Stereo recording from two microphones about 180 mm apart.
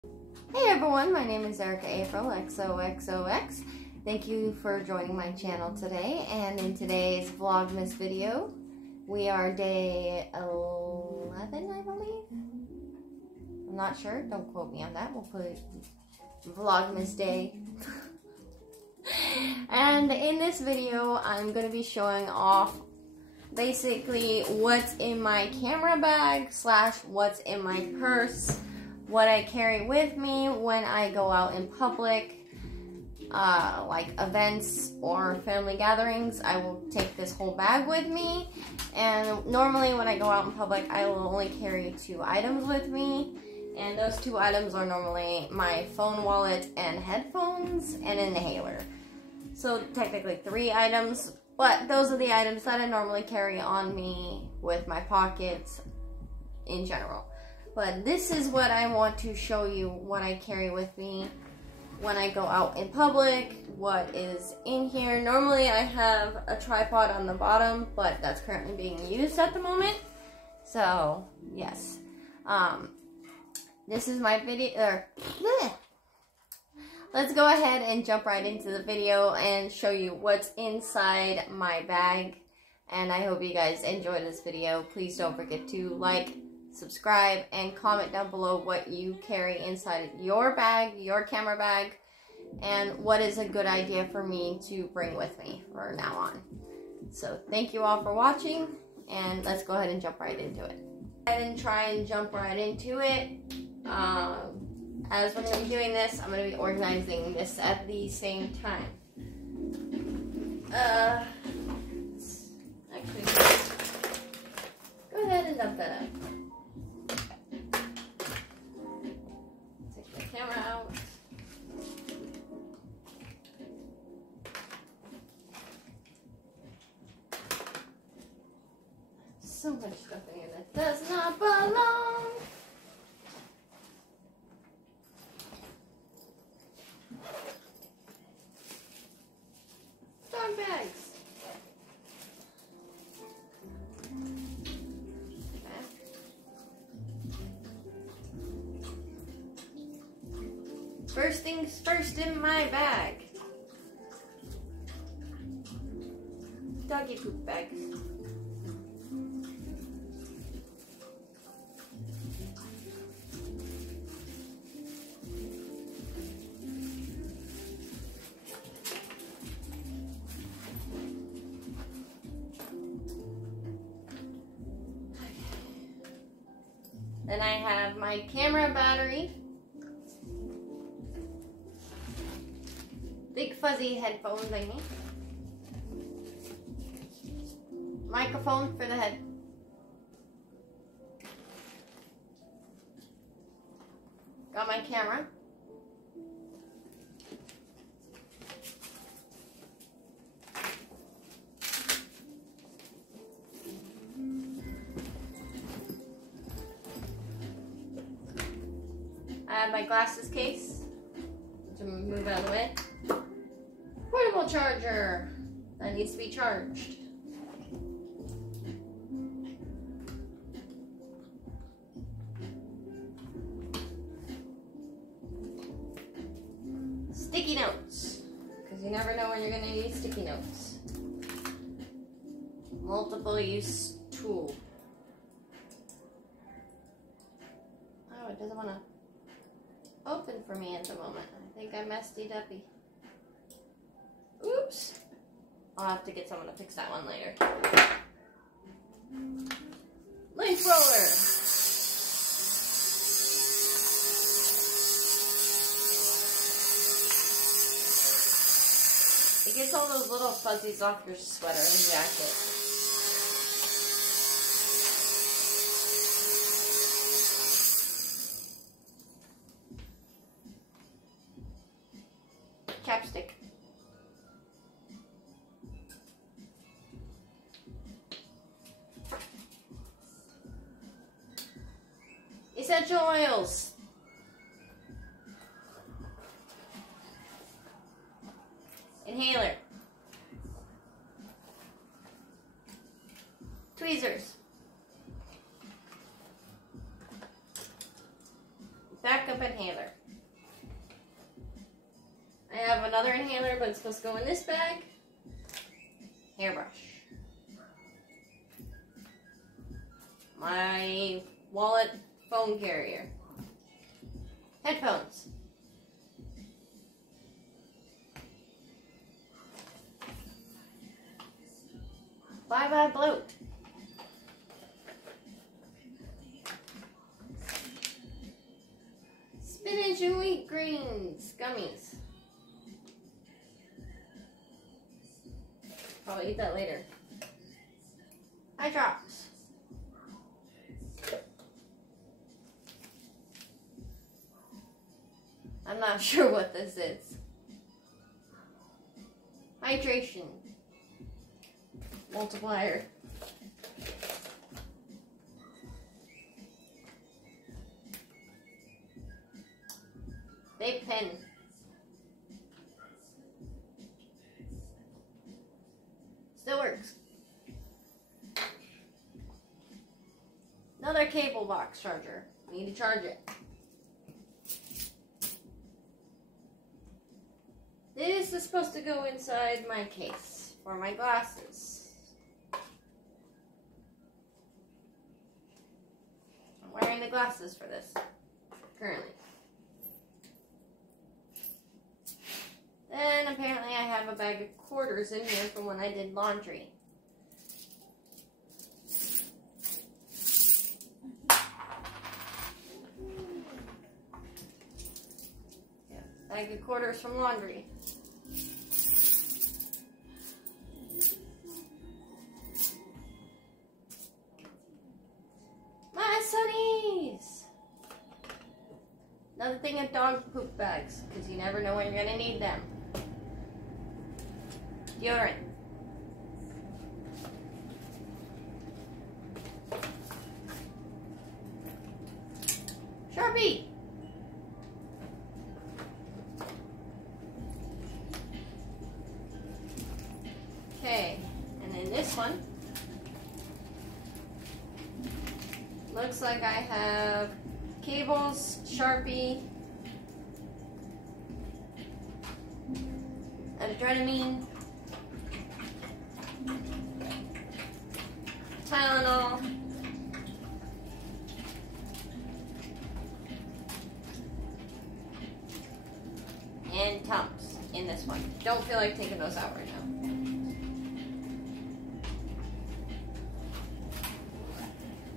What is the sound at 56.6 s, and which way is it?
A woman's voice, 15° right (ahead or behind).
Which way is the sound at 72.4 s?
15° right (ahead or behind).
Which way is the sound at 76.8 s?
20° right (ahead or behind).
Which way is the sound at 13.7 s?
20° right (ahead or behind).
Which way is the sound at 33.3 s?
20° right (ahead or behind).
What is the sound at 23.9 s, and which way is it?
A woman's voice, 20° right (ahead or behind).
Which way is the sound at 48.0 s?
15° right (ahead or behind).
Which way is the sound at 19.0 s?
20° right (ahead or behind).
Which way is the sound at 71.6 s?
15° right (ahead or behind).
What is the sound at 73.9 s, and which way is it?
A woman's voice, 15° right (ahead or behind).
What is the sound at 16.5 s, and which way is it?
A child's voice, 20° right (ahead or behind).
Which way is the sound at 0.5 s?
15° right (ahead or behind).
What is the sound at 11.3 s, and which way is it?
Music, 20° right (ahead or behind).